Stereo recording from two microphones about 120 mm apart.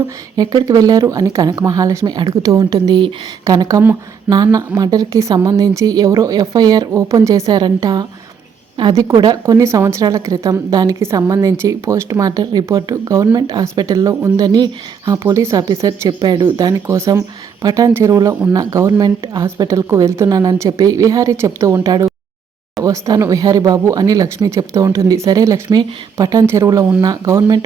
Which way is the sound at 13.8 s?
30° right (ahead or behind).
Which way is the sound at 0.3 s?
30° right (ahead or behind).